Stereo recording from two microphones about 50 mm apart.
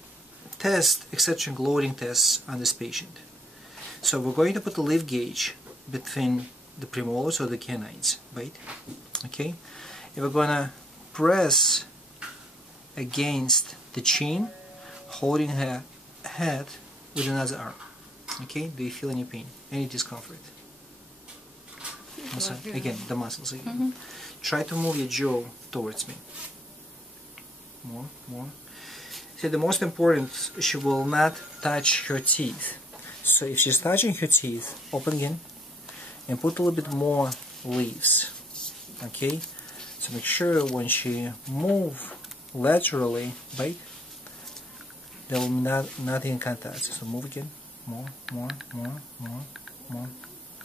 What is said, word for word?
test eccentric loading tests on this patient. So we're going to put a lift gauge between the premolars or the canines, right? Okay, and we're gonna press against the chin, holding her head with another arm. Okay, do you feel any pain, any discomfort? Also, again, the muscles again. Mm-hmm. Try to move your jaw towards me. More, more. See, the most important, she will not touch her teeth. So if she's touching her teeth, open again and put a little bit more leaves. Okay? So make sure when she move laterally, right, there will not nothing in contact. So move again. More, more, more, more, more.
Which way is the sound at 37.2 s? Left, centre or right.
Centre.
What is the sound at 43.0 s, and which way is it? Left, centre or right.
Speech, left.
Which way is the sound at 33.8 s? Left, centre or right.
Left.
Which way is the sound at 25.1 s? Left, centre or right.
Centre.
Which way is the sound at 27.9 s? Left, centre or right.
Centre.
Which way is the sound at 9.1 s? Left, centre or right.
Centre.